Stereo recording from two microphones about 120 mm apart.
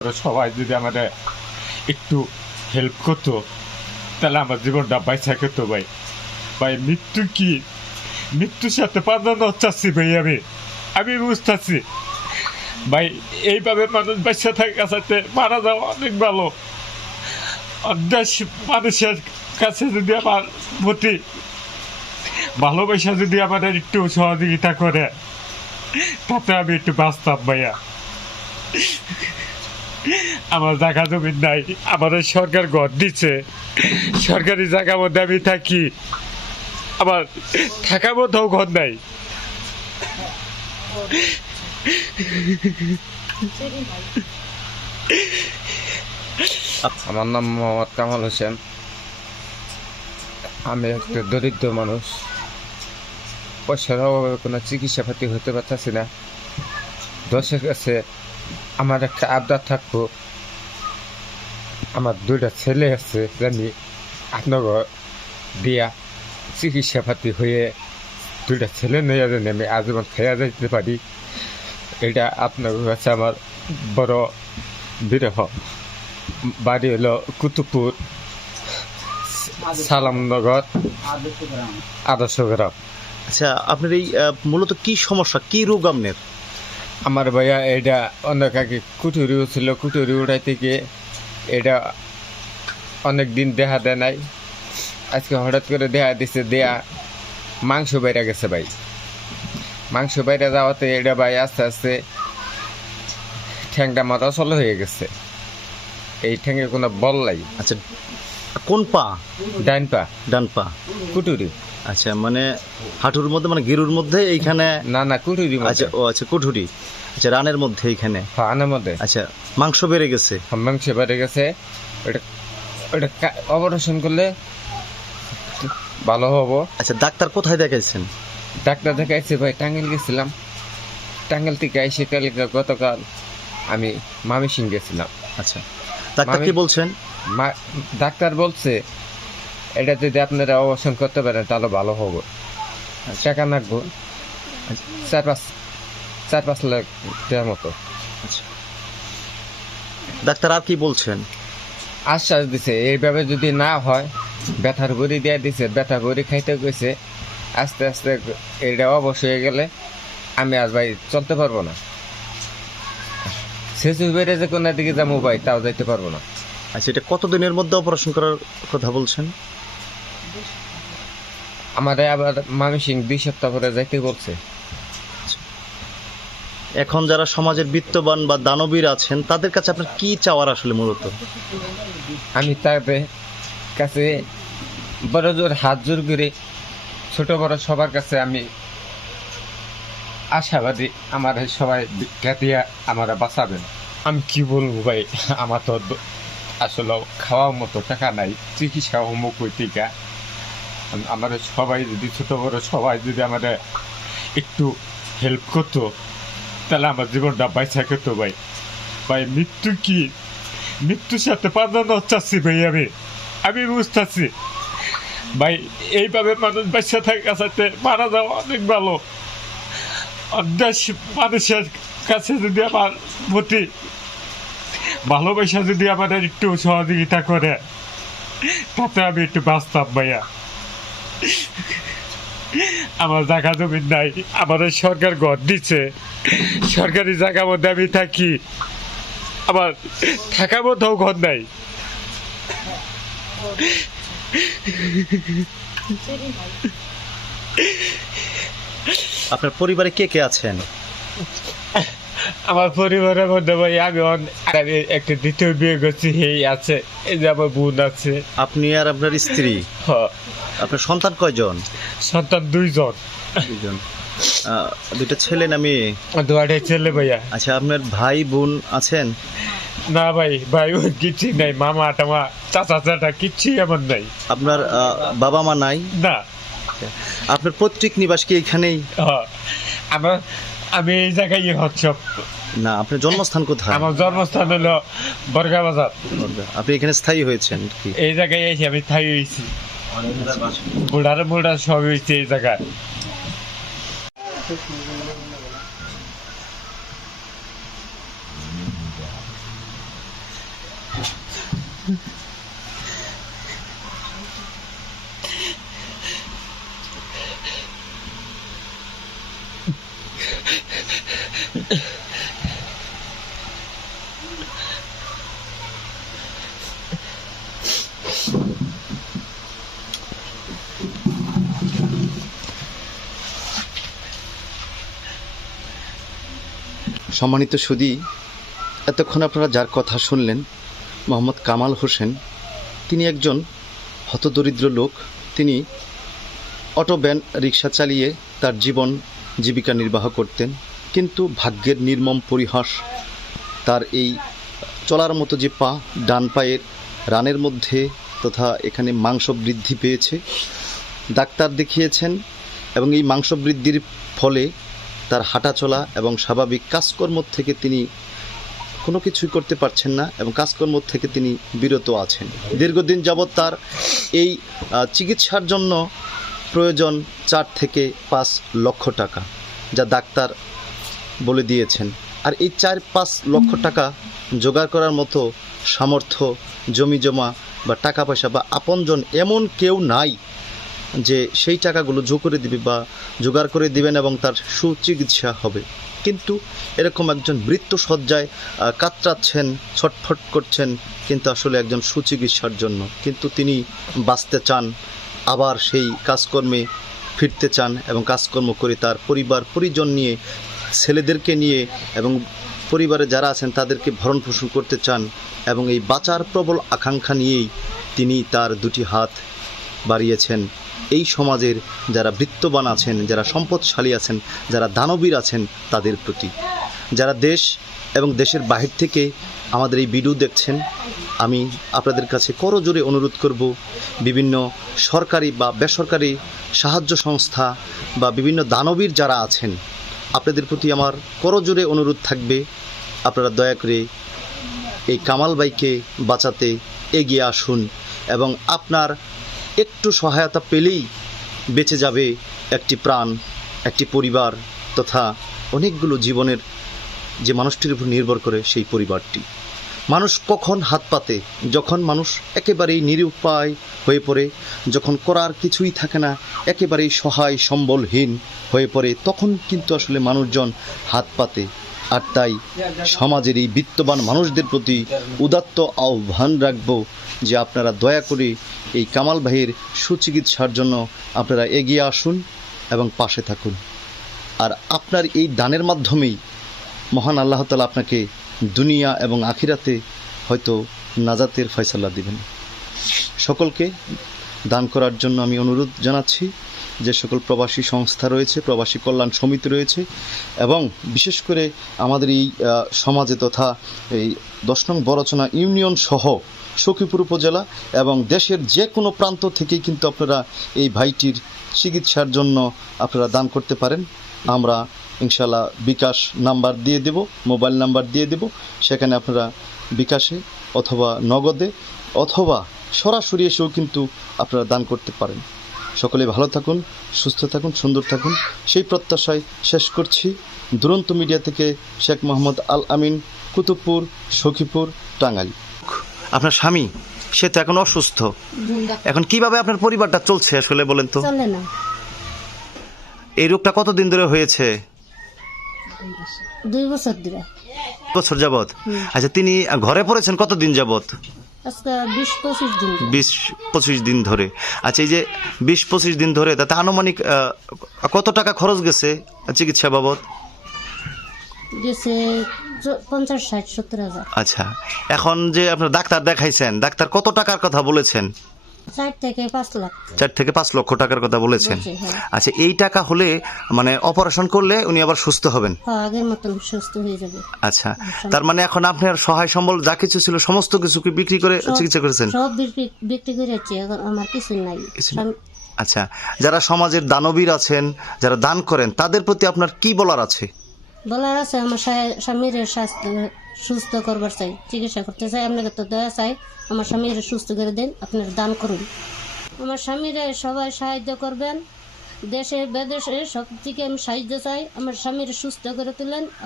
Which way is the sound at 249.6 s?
5° left (ahead or behind).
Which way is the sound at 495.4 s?
10° left (ahead or behind).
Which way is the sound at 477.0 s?
15° right (ahead or behind).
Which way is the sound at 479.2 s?
15° right (ahead or behind).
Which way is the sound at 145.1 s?
10° left (ahead or behind).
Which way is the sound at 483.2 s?
15° right (ahead or behind).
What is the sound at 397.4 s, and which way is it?
Speech, 15° right (ahead or behind).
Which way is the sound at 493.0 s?
20° right (ahead or behind).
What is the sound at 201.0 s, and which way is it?
Speech, 5° left (ahead or behind).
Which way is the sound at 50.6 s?
5° left (ahead or behind).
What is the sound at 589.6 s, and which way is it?
Speech, 50° left (ahead or behind).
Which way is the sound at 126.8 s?
15° right (ahead or behind).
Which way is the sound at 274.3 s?
20° right (ahead or behind).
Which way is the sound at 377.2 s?
10° right (ahead or behind).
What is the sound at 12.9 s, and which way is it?
Speech, centre (ahead or behind).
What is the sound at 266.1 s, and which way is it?
Speech, 5° left (ahead or behind).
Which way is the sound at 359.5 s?
10° right (ahead or behind).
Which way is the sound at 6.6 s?
5° right (ahead or behind).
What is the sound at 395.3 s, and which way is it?
Speech, 15° right (ahead or behind).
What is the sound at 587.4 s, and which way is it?
Speech, 20° left (ahead or behind).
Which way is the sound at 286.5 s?
15° right (ahead or behind).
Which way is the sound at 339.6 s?
5° left (ahead or behind).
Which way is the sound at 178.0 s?
45° right (ahead or behind).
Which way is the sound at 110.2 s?
10° right (ahead or behind).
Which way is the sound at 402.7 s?
10° right (ahead or behind).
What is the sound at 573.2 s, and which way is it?
A man's voice, 15° left (ahead or behind).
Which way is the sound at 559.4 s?
20° left (ahead or behind).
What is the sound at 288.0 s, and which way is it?
Speech, 5° left (ahead or behind).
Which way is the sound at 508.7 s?
15° right (ahead or behind).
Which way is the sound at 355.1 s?
10° right (ahead or behind).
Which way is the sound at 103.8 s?
5° left (ahead or behind).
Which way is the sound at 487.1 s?
20° right (ahead or behind).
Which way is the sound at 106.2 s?
5° left (ahead or behind).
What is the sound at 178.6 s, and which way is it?
Speech, 10° right (ahead or behind).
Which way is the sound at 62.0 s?
10° left (ahead or behind).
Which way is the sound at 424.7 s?
15° right (ahead or behind).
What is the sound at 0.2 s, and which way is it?
Speech, 5° left (ahead or behind).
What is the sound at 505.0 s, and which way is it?
Speech, 15° left (ahead or behind).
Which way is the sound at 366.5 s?
10° right (ahead or behind).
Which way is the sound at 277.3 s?
20° right (ahead or behind).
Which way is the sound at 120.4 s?
5° left (ahead or behind).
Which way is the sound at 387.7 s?
15° right (ahead or behind).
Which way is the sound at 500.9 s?
20° right (ahead or behind).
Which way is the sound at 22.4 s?
Centre (ahead or behind).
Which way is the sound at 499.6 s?
10° left (ahead or behind).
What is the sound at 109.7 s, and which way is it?
Speech, 5° left (ahead or behind).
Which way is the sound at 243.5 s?
10° left (ahead or behind).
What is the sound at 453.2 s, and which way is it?
Speech, 20° right (ahead or behind).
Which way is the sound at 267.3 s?
20° right (ahead or behind).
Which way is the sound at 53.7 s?
5° left (ahead or behind).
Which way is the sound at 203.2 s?
Centre (ahead or behind).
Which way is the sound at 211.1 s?
Centre (ahead or behind).